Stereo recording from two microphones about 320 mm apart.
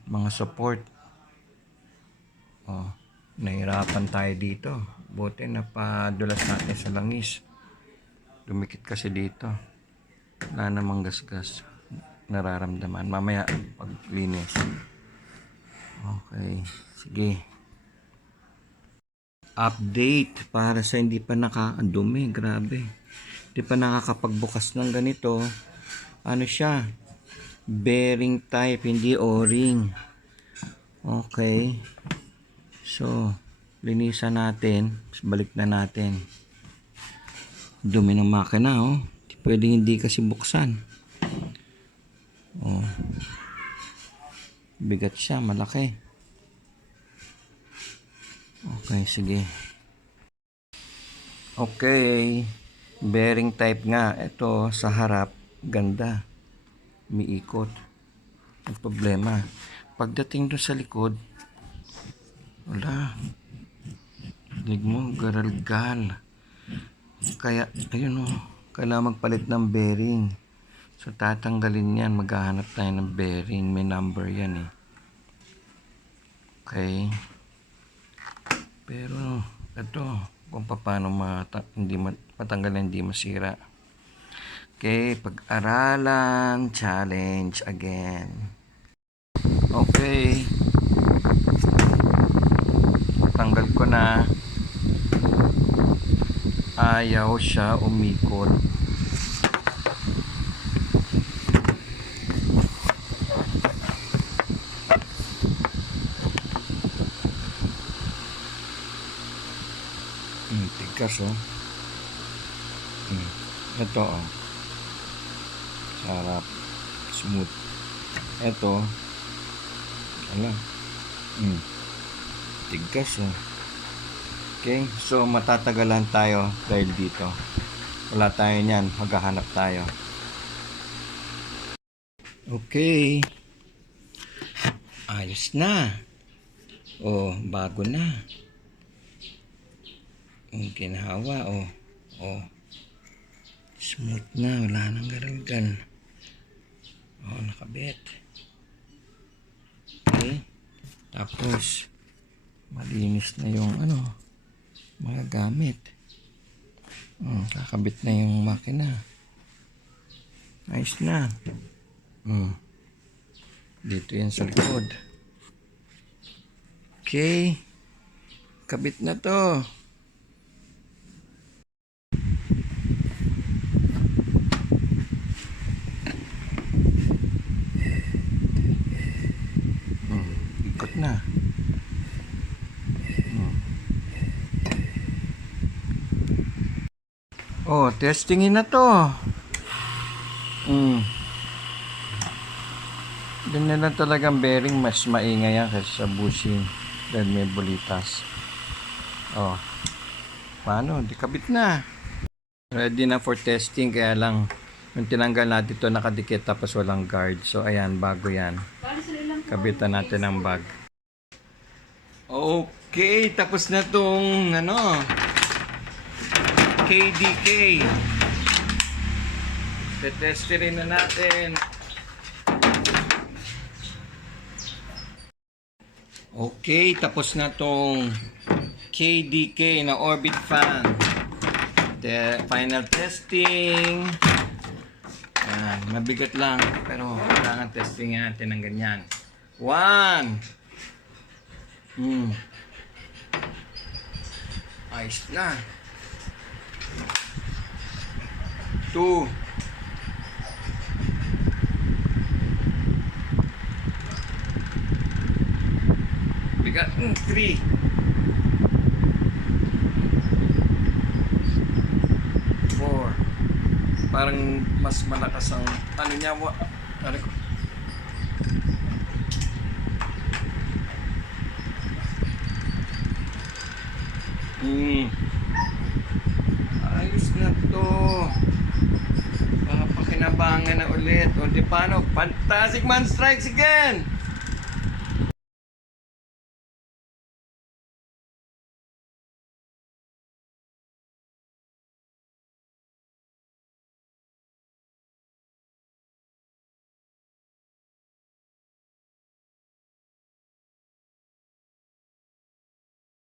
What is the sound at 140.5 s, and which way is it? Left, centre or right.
Speech, centre.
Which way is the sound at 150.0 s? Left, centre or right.
Left.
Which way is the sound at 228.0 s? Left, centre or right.
Left.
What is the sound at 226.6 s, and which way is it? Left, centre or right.
Speech, centre.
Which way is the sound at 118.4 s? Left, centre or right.
Right.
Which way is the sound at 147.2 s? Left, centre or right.
Centre.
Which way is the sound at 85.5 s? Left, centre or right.
Left.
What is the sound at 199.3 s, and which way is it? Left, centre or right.
Speech, centre.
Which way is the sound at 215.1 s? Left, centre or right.
Left.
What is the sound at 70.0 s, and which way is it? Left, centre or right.
Speech, centre.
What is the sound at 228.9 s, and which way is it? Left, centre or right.
Speech, centre.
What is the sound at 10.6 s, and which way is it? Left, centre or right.
Speech, centre.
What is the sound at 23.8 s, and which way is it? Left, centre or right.
Speech, centre.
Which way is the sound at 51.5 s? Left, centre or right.
Centre.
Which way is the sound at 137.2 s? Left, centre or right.
Centre.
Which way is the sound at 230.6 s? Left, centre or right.
Left.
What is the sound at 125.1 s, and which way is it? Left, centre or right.
Speech, right.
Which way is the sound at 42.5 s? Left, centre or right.
Right.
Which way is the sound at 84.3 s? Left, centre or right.
Centre.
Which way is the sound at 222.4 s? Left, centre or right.
Left.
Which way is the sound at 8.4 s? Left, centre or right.
Centre.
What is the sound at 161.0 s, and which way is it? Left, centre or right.
Speech, centre.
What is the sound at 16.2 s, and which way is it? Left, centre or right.
Speech, centre.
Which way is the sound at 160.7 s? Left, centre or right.
Centre.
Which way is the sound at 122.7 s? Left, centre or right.
Right.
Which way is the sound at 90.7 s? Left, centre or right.
Left.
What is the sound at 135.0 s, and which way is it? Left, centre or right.
Speech, centre.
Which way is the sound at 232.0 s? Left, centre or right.
Centre.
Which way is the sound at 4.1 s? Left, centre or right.
Centre.